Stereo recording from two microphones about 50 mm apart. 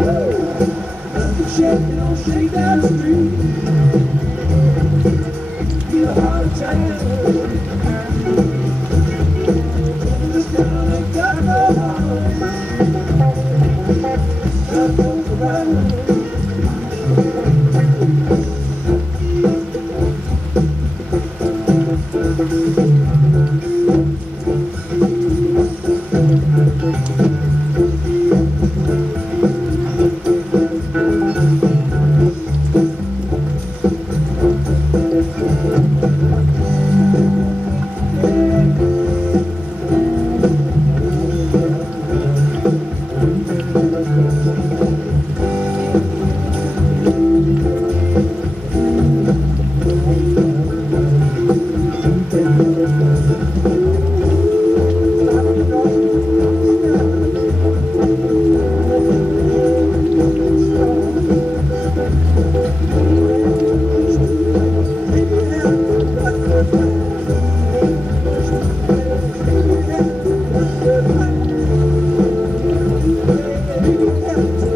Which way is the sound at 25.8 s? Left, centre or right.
Right.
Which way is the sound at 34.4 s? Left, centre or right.
Right.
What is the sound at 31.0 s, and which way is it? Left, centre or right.
Music, centre.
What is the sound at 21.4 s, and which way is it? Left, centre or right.
Music, right.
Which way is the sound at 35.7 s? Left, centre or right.
Right.